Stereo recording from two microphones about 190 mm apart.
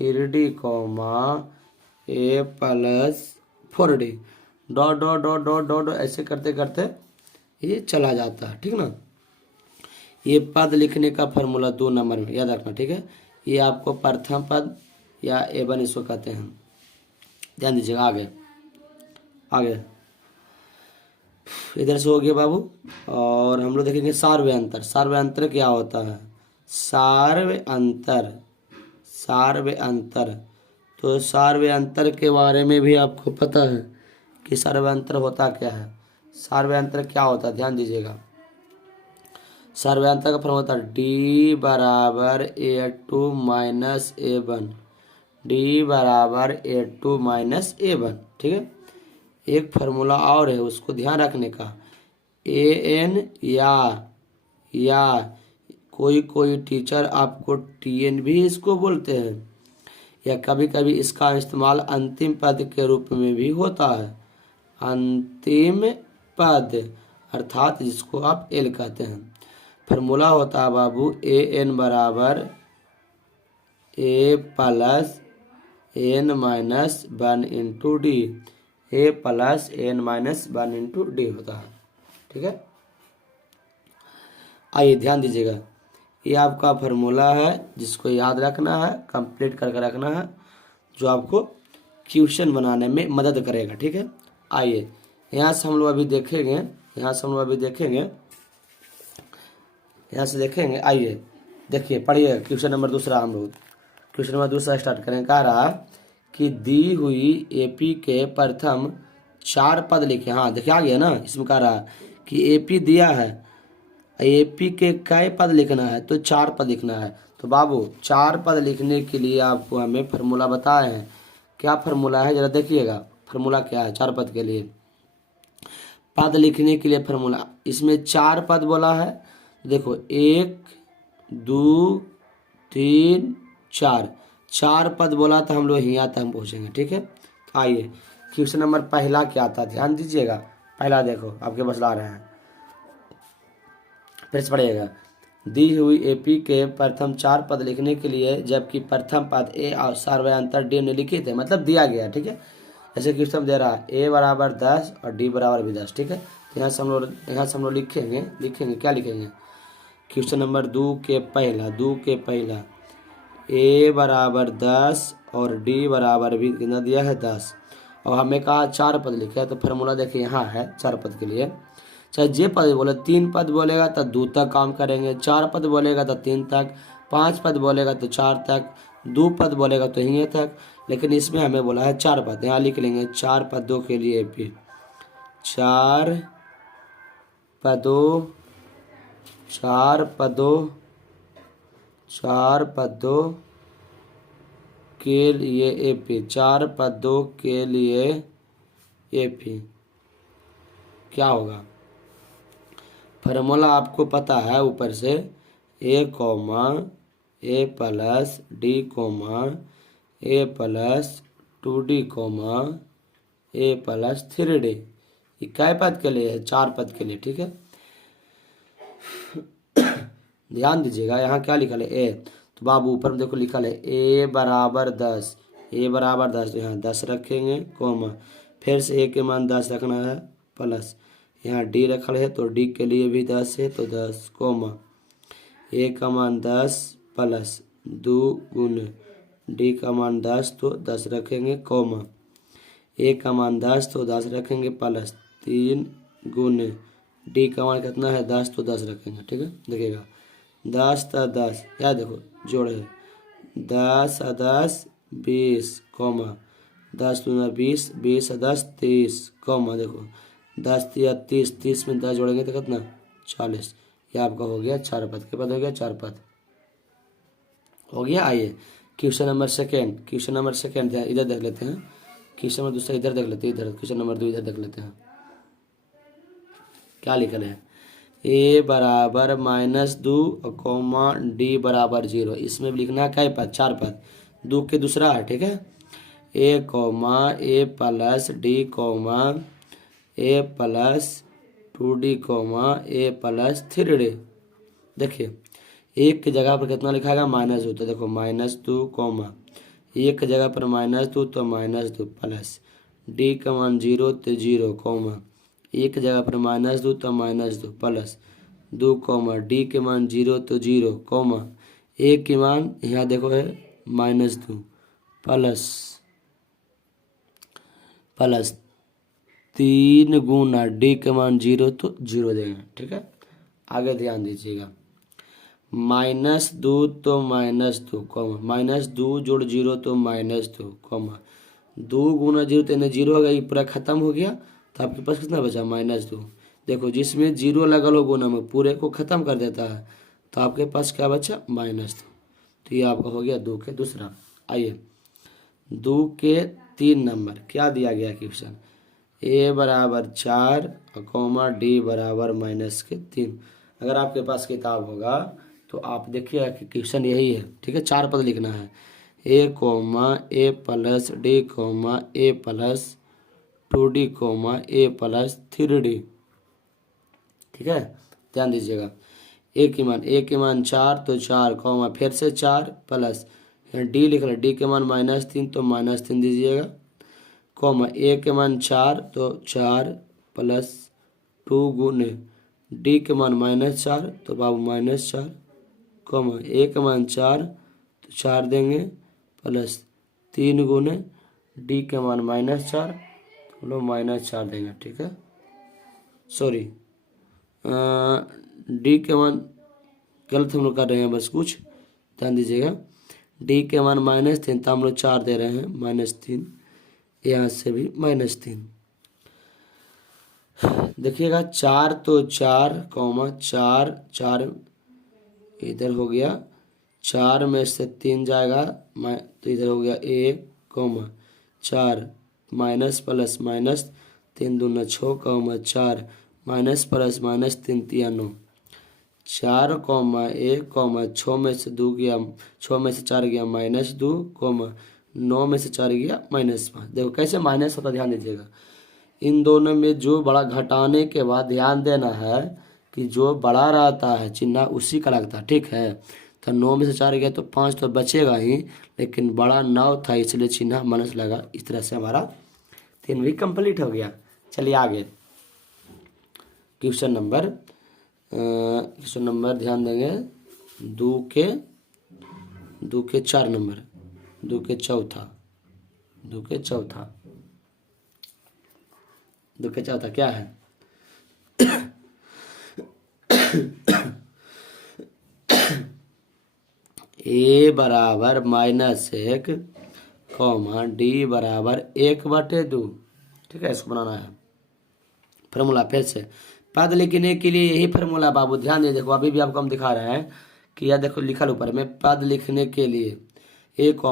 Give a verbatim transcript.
Three D comma ए plus four D dot dot dot dot dot ऐसे करते करते ये चला जाता है, ठीक ना। ये पद लिखने का फॉर्मूला दो नंबर में याद रखना, ठीक है। ये आपको प्रथम पद या एवन इसको कहते हैं, ध्यान दीजिएगा। आगे आगे इधर से हो गया बाबू। और हम लोग देखेंगे सार्वय अंतर। सार्वय अंतर क्या होता है? सार्वय अंतर सार्वय अंतर तो सार्वय अंतर के बारे में भी आपको पता है कि सार्वय अंतर होता क्या है। सार्वय अंतर क्या होता है, ध्यान दीजिएगा। सार्वय अंतर का फॉर्मूला होता है डी बराबर ए to minus A one D बराबर ए टू माइनस ए वन, ठीक है। एक फार्मूला और है, उसको ध्यान रखने का। ए एन या या कोई कोई टीचर आपको टी एन भी इसको बोलते हैं, या कभी कभी इसका इस्तेमाल अंतिम पद के रूप में भी होता है। अंतिम पद अर्थात जिसको आप एल कहते हैं। फार्मूला होता है बाबू ए एन बराबर ए plus N minus one into D A plus N minus one into D होता है, ठीक है। आइए ध्यान दीजिएगा, ये आपका फार्मूला है जिसको याद रखना है, कंप्लीट करके रखना है, जो आपको क्वेश्चन बनाने में मदद करेगा, ठीक है। आइए यहाँ से हम लोग अभी देखेंगे यहाँ से हम लोग अभी देखेंगे यहाँ से देखेंगे आइए देखिए, पढ़िए क्वेश्चन नंबर दूसरा। हम लोग क्वेश्चन नंबर दूसरा स्टार्ट करें। कह रहा कि दी हुई एपी के प्रथम चार पद लिखे। हाँ देखिए आ गया ना, इसमें कह रहा कि एपी दिया है, एपी के कई पद लिखना है, तो चार पद लिखना है। तो बाबू चार पद लिखने के लिए आपको हमें फार्मूला बताए हैं। क्या फार्मूला है जरा देखिएगा, फार्मूला क्या है चार पद के लिए। पद लिखने के लिए फार्मूला, इसमें चार पद बोला है, देखो एक दो तीन चार चार पद बोला तो हम लोग यहाँ तक हम पहुँचेंगे, ठीक है। आइए क्वेश्चन नंबर पहला क्या आता है, ध्यान दीजिएगा। पहला देखो आपके पास ला रहे हैं, फिर से पढ़िएगा। दी हुई एपी के प्रथम चार पद लिखने के लिए जबकि प्रथम पद ए और सार्वय अंतर डी निम्नलिखित है, मतलब दिया गया, ठीक है। ऐसे क्वेश्चन दे रहा है ए बराबर दस और डी बराबर भी दस, ठीक है। तो यहाँ से हम लोग यहाँ से हम लोग लिखेंगे लिखेंगे क्या लिखेंगे क्वेश्चन नंबर दो के पहला दो के पहला ए बराबर दस और डी बराबर भी कितना दिया है दस, और हमें कहा चार पद लिखा है। तो फार्मूला देखिए यहाँ है चार पद के लिए। चाहे जे पद बोले, तीन पद बोलेगा तो दो तक काम करेंगे, चार पद बोलेगा तो तीन तक, पांच पद बोलेगा तो चार तक, दो पद बोलेगा तो यहीं तक, लेकिन इसमें हमें बोला है चार पद। यहाँ लिख लेंगे चार पदों के लिए एपी, चार पदों चार पदों चार पदों के लिए एपी चार पदों के लिए एपी क्या होगा। फार्मूला आपको पता है ऊपर से, ए कॉमा ए प्लस डी कॉमा ए प्लस टू डी कॉमा ए प्लस थ्री डी। ये कै पद के लिए है, चार पद के लिए, ठीक है। ध्यान दीजिएगा यहाँ क्या लिखा है ए, तो बाबू ऊपर में देखो लिखा है ए बराबर दस ए बराबर दस, यहाँ दस रखेंगे कॉमा, फिर से ए के मान दस रखना है प्लस, यहाँ डी रखा है तो डी के लिए भी दस है तो दस कॉमा, ए का मान दस प्लस दो गुण डी का मान दस तो दस रखेंगे कॉमा, ए का मान दस तो दस रखेंगे प्लस तीन गुण डी का मान कितना है दस तो दस रखेंगे, ठीक है। देखिएगा दस तो दस, क्या देखो जोड़ है, दस दस बीस कॉमा, दस दूना बीस, बीस दस तीस कॉमा, देखो दस तिया तीस, तीस में दस जोड़ेंगे तो कितना चालीस। ये आपका हो गया चार पद के पद हो गया चार पद। हो गया। आइए question number second, question number second इधर देख लेते हैं, क्वेश्चन नंबर दूसरा इधर देख लेते हैं, इधर क्वेश्चन नंबर दो इधर देख लेते हैं क्या लिखल है। ए बराबर माइनस दो कॉमा डी बराबर जीरो, इसमें लिखना क्या पद, चार पद, दो के दूसरा है, ठीक है। ए कॉमा ए प्लस डी कॉमा ए प्लस टू डी कॉमा ए प्लस थ्री डी। देखिए एक की जगह पर कितना लिखाएगा, माइनस दो, तो देखो माइनस दो कॉमा एक की जगह पर माइनस दो तो माइनस दो प्लस डी का मान जीरो तो जीरो कॉमा एक जगह पर माइनस दो तो माइनस दो प्लस दो कॉमा डी के मान जीरो तो जीरो कॉमा एक के मान यहाँ देखो है माइनस दो प्लस प्लस तीन गुना डी के मान जीरो तो जीरो देंगे, ठीक है। आगे ध्यान दीजिएगा, माइनस दो तो माइनस दो कॉमा माइनस दो जोड़ जीरो तो माइनस दो कॉमा दो गुना जीरो तो जीरो होगा, ये पूरा खत्म हो गया, तो आपके पास कितना बचा, माइनस दो। देखो जिसमें जीरो लगल हो गुना में पूरे को ख़त्म कर देता है, तो आपके पास क्या बचा, माइनस दो। तो ये आपका हो गया दो के दूसरा। आइए दो के तीन नंबर क्या दिया गया क्वेश्चन, ए बराबर चार कॉमा डी बराबर माइनस के तीन। अगर आपके पास किताब होगा तो आप देखिए कि क्वेश्चन यही है, ठीक है। चार पद लिखना है, ए कॉमा ए प्लस डी कॉमा ए प्लस टू डी कॉमा ए प्लस थ्री डी, ठीक है। ध्यान दीजिएगा, ए के मान ए के मान चार तो चार कॉमा फिर से चार प्लस डी लिख रहा, डी के मान माइनस तीन तो माइनस तीन दीजिएगा कॉमा ए के मान चार तो चार प्लस टू गुने डी के मान माइनस चार तो बाबू माइनस चार कॉमा ए के मान चार तो चार देंगे प्लस तीन गुने डी के मान माइनस चार तो लोग माइनस चार देंगे, ठीक है। सॉरी डी के मान गलत हम लोग कर रहे हैं, बस कुछ ध्यान दीजिएगा, डी के मान माइनस तीन तो हम लोग चार दे रहे हैं माइनस तीन, यहाँ से भी माइनस तीन। देखिएगा चार तो चार कॉमा चार चार इधर हो गया, चार में से तीन जाएगा तो इधर हो गया एक कॉमा चार माइनस प्लस माइनस तीन दूना छः कॉमा चार माइनस प्लस माइनस तीन तिया नौ, चार कॉमा एक कॉमा छः में से दो गया, छः में से चार गया माइनस दो कॉमा नौ में से चार गया माइनस पाँच। देखो कैसे माइनस होता, ध्यान दीजिएगा। इन दोनों में जो बड़ा घटाने के बाद ध्यान देना है कि जो बड़ा रहता है चिन्ह उसी का लगता है, ठीक है। तो नौ में से चार गया तो पाँच तो बचेगा ही, लेकिन बड़ा नौ था इसलिए चिन्ह माइनस लगा। इस तरह से हमारा तीन भी कंप्लीट हो गया। चलिए आगे क्वेश्चन नंबर क्वेश्चन नंबर ध्यान देंगे दो के दो के चार नंबर दो के चौथा दो के चौथा दो के चौथा क्या है ए बराबर माइनस एक कॉमा डी बराबर एक बटे दो, ठीक है। इसको बनाना है फार्मूला। फिर से पद लिखने के लिए यही फार्मूला बाबू, ध्यान दे। देखो अभी भी आपको हम दिखा रहे हैं कि यह देखो लिखा ऊपर में, पद लिखने के लिए एक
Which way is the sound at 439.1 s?
35° left (ahead or behind).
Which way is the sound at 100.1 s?
15° left (ahead or behind).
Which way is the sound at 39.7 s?
30° left (ahead or behind).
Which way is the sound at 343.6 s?
15° left (ahead or behind).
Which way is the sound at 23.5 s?
45° left (ahead or behind).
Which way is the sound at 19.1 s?
40° left (ahead or behind).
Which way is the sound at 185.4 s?
35° left (ahead or behind).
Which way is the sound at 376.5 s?
40° left (ahead or behind).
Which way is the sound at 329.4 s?
40° left (ahead or behind).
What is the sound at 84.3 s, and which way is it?
Speech, 40° left (ahead or behind).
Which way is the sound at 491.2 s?
20° left (ahead or behind).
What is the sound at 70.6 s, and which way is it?
Speech, 35° left (ahead or behind).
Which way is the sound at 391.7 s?
15° left (ahead or behind).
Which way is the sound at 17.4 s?
40° left (ahead or behind).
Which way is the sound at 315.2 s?
40° left (ahead or behind).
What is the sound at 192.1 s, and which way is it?
Speech, 20° left (ahead or behind).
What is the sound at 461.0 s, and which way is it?
Speech, 40° left (ahead or behind).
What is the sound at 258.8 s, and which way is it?
Speech, 35° left (ahead or behind).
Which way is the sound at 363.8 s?
45° left (ahead or behind).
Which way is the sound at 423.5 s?
40° left (ahead or behind).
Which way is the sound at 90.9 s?
25° left (ahead or behind).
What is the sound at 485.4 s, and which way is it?
Speech, 45° left (ahead or behind).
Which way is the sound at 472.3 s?
45° left (ahead or behind).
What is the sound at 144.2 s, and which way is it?
Speech, 15° left (ahead or behind).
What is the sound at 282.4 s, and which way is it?
Speech, 30° left (ahead or behind).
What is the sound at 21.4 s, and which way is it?
Speech, 35° left (ahead or behind).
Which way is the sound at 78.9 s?
15° left (ahead or behind).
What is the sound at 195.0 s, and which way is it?
Speech, 25° left (ahead or behind).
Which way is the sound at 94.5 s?
25° left (ahead or behind).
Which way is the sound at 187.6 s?
25° left (ahead or behind).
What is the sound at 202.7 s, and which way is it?
Speech, 30° left (ahead or behind).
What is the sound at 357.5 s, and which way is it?
Speech, 45° left (ahead or behind).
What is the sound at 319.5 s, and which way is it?
Speech, 45° left (ahead or behind).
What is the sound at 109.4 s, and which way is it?
Speech, 30° left (ahead or behind).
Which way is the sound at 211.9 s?
25° left (ahead or behind).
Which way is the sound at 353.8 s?
35° left (ahead or behind).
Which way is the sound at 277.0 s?
35° left (ahead or behind).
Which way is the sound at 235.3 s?
35° left (ahead or behind).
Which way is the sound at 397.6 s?
50° left (ahead or behind).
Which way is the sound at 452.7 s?
10° left (ahead or behind).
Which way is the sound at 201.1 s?
35° left (ahead or behind).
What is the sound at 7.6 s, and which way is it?
Speech, 45° left (ahead or behind).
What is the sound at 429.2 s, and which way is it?
Speech, 40° left (ahead or behind).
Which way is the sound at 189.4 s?
20° left (ahead or behind).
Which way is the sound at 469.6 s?
35° left (ahead or behind).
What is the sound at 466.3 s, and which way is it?
Speech, 30° left (ahead or behind).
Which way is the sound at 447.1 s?
55° left (ahead or behind).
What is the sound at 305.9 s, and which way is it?
Speech, 40° left (ahead or behind).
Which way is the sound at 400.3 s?
45° left (ahead or behind).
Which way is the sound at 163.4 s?
30° left (ahead or behind).